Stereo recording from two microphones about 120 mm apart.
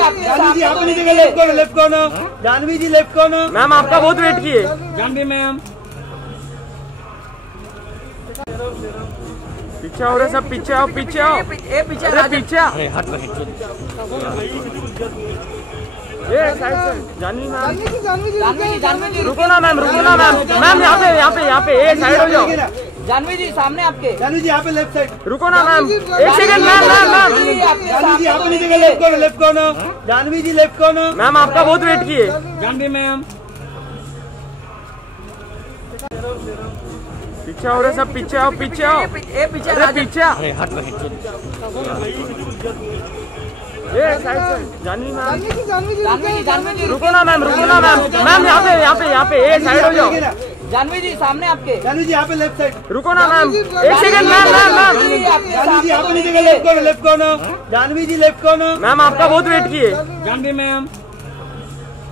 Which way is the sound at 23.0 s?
40° right (ahead or behind).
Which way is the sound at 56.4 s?
40° right (ahead or behind).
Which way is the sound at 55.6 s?
55° right (ahead or behind).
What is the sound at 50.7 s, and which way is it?
Speech, 40° right (ahead or behind).